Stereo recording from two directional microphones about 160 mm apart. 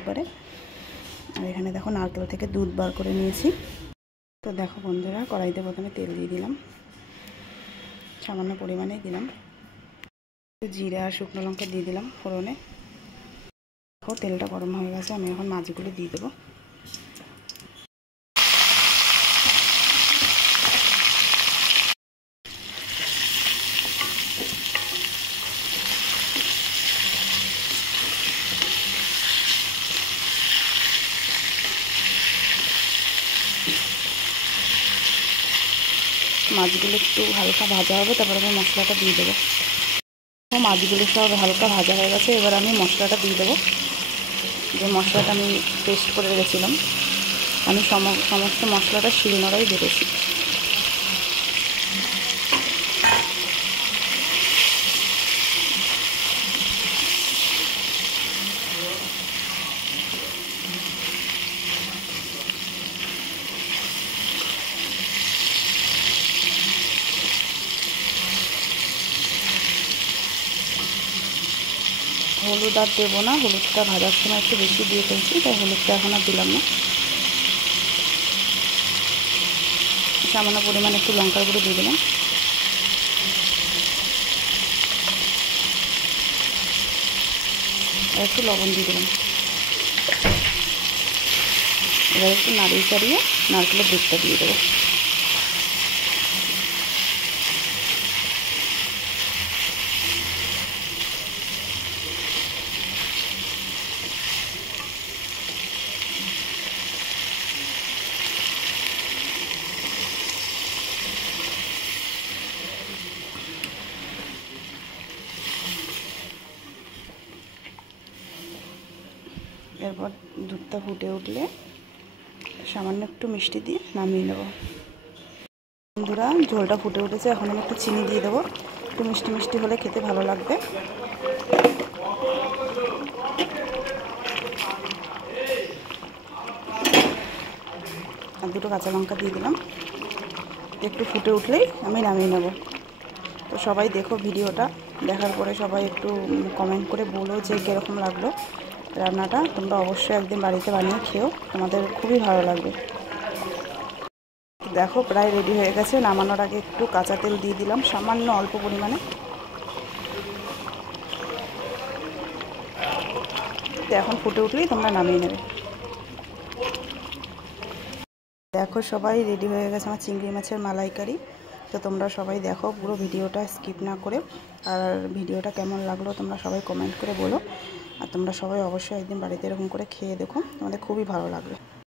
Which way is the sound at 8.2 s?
25° left (ahead or behind).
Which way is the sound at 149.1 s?
15° right (ahead or behind).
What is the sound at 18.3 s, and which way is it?
Frying, 20° right (ahead or behind).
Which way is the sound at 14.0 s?
20° left (ahead or behind).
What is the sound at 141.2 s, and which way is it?
Speech, 15° right (ahead or behind).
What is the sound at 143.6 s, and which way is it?
Speech, 15° right (ahead or behind).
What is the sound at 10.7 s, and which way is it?
Speech, 25° left (ahead or behind).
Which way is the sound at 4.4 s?
25° left (ahead or behind).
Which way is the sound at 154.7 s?
20° left (ahead or behind).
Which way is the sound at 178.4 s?
15° left (ahead or behind).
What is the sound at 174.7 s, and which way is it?
Speech, 10° left (ahead or behind).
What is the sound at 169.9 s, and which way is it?
A woman's voice, 5° right (ahead or behind).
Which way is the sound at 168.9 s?
15° left (ahead or behind).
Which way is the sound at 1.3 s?
10° left (ahead or behind).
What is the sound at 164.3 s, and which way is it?
Speech, 15° left (ahead or behind).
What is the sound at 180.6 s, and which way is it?
A woman's voice, centre (ahead or behind).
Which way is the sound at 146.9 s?
15° right (ahead or behind).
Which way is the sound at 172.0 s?
10° left (ahead or behind).